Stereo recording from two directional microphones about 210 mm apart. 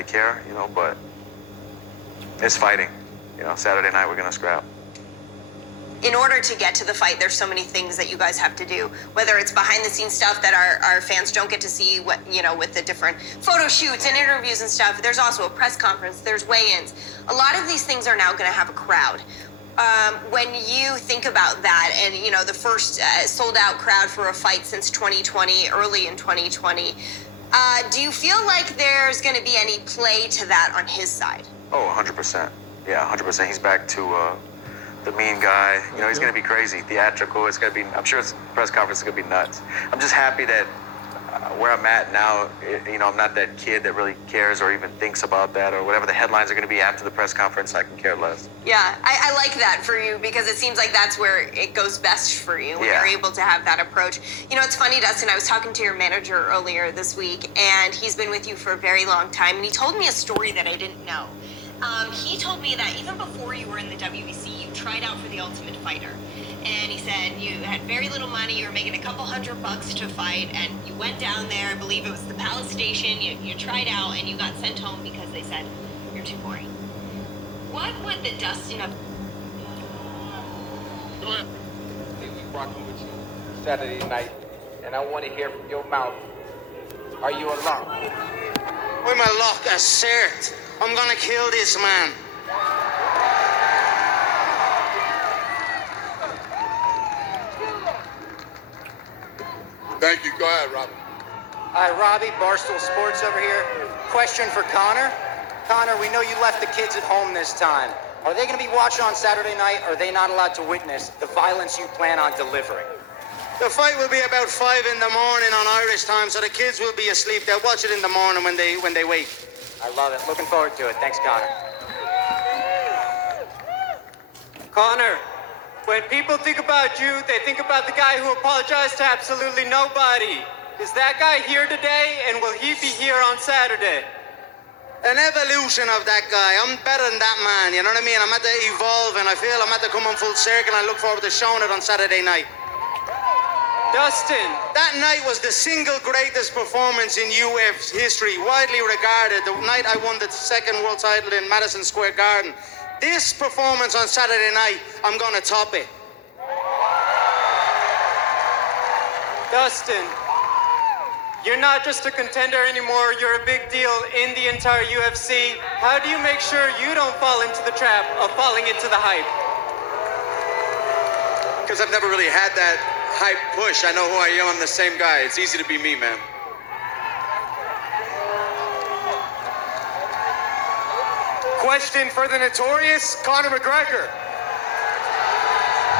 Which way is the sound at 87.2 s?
5° left (ahead or behind).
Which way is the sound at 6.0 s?
50° left (ahead or behind).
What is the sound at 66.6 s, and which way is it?
A woman's voice, centre (ahead or behind).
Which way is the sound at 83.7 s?
5° left (ahead or behind).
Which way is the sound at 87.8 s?
25° left (ahead or behind).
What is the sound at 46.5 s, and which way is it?
Speech, 50° left (ahead or behind).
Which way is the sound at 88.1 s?
45° left (ahead or behind).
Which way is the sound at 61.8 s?
Centre (ahead or behind).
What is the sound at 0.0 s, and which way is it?
A woman's voice, 50° left (ahead or behind).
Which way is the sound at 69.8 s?
Centre (ahead or behind).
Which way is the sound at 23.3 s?
55° left (ahead or behind).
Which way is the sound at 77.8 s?
Centre (ahead or behind).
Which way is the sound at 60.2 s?
35° left (ahead or behind).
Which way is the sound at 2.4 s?
50° left (ahead or behind).